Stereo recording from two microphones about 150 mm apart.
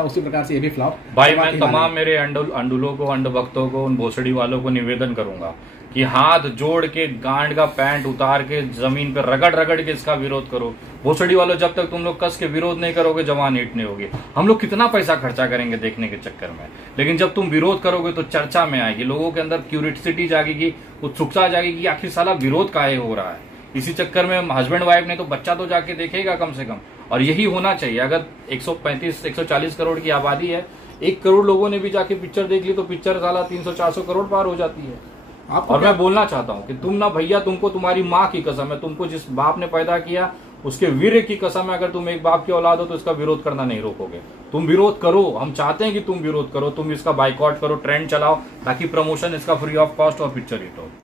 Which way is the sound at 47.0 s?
10° left (ahead or behind).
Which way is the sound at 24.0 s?
15° left (ahead or behind).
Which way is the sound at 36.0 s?
10° left (ahead or behind).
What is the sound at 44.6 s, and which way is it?
Speech, 10° left (ahead or behind).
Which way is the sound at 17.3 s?
10° left (ahead or behind).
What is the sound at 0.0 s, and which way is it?
Speech, 90° left.